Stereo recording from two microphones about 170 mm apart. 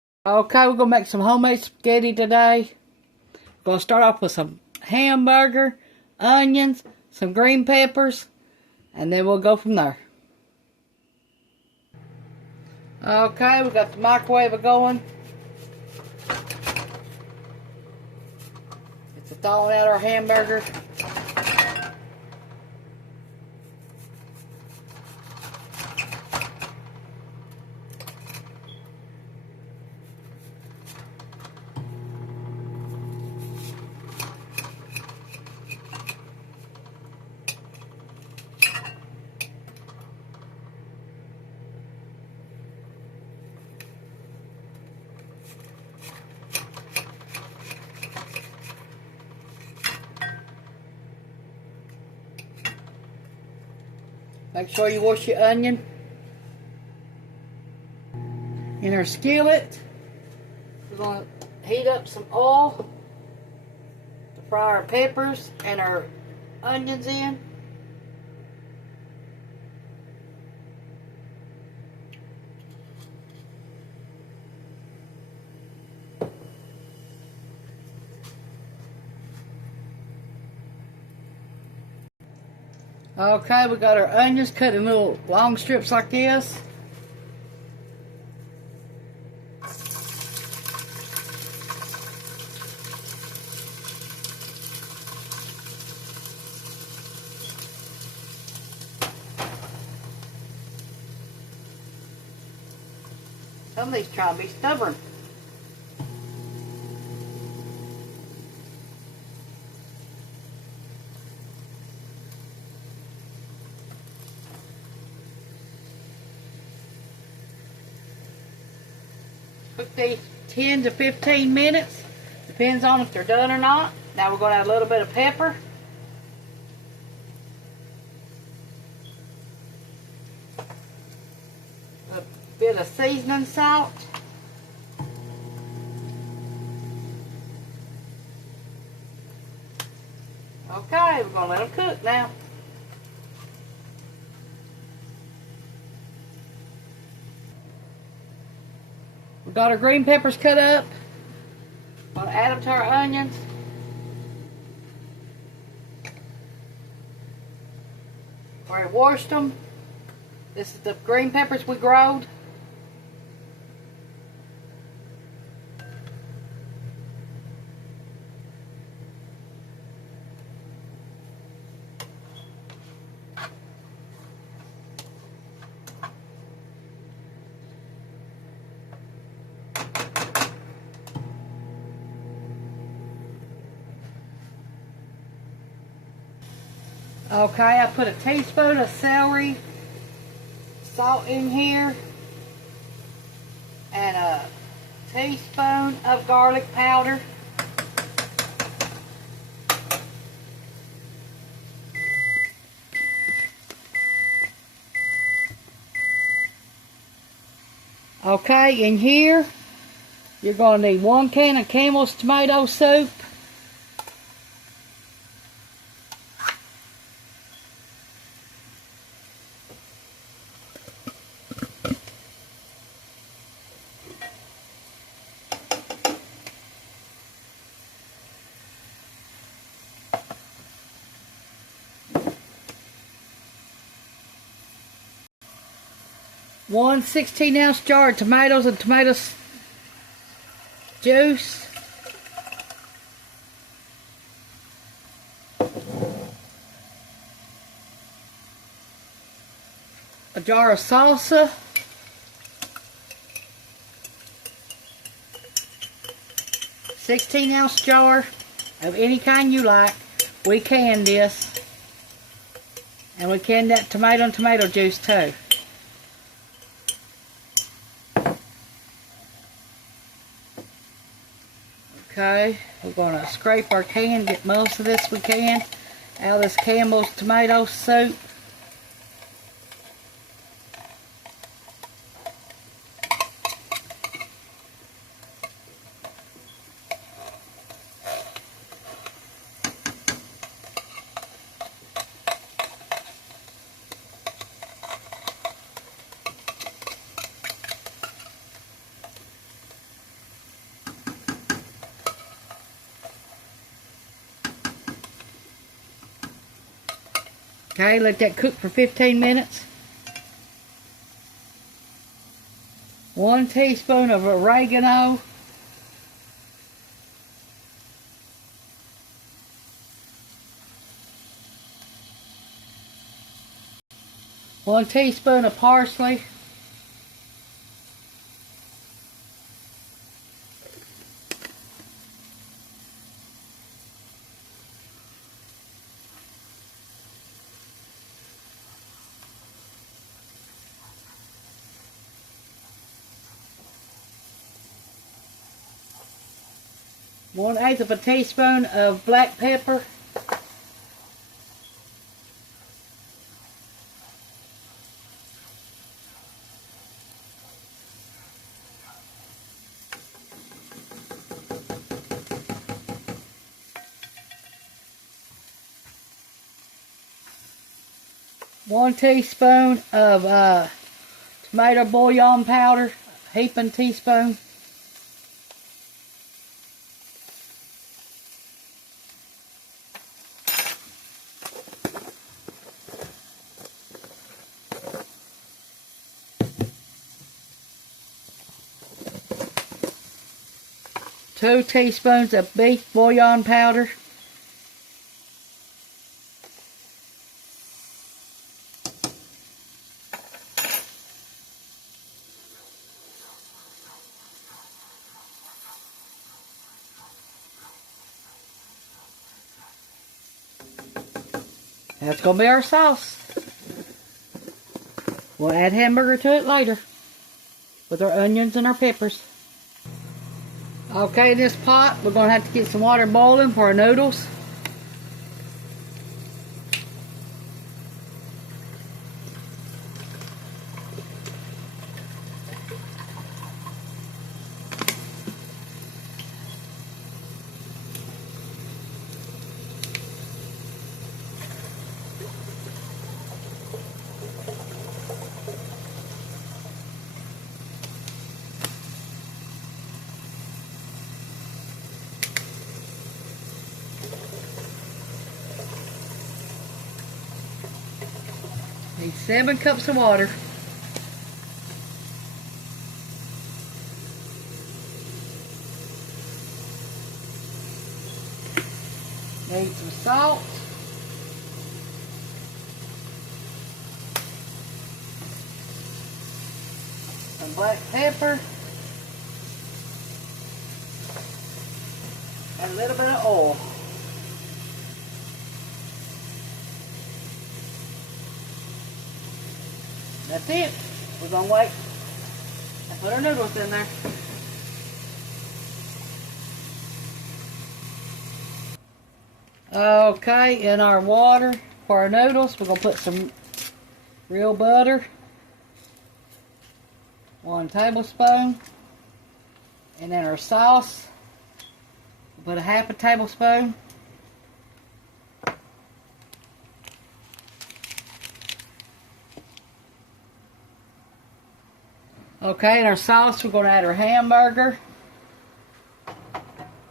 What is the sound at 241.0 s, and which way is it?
Speech, 70° right (ahead or behind).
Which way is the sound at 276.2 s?
90° right.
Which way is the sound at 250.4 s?
80° right.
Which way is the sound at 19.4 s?
65° right (ahead or behind).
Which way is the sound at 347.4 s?
80° right.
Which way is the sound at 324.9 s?
75° right (ahead or behind).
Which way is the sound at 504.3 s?
85° right.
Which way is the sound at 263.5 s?
90° right.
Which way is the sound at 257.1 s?
90° right.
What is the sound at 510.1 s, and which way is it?
Speech, 70° right (ahead or behind).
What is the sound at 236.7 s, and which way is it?
Speech, 40° right (ahead or behind).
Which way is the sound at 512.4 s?
70° right (ahead or behind).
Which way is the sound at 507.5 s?
85° right.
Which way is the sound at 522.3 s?
45° right (ahead or behind).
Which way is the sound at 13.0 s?
90° right.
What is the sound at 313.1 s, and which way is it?
Speech, 65° right (ahead or behind).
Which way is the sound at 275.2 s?
80° right.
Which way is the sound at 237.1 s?
55° right (ahead or behind).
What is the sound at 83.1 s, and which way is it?
Speech, 90° right.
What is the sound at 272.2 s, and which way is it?
Stir, 90° right.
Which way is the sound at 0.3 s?
20° right (ahead or behind).